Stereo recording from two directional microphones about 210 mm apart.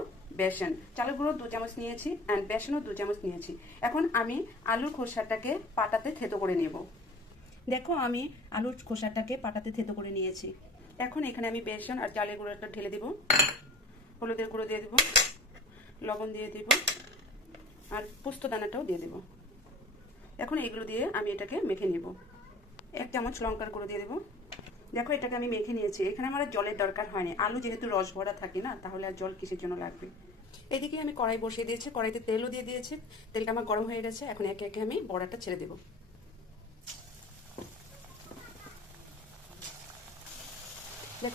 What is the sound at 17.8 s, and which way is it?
Speech, 5° left (ahead or behind).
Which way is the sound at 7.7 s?
15° left (ahead or behind).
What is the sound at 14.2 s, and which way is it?
Speech, 10° left (ahead or behind).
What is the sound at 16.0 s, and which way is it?
Speech, 10° left (ahead or behind).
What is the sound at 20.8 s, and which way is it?
A woman's voice, 10° left (ahead or behind).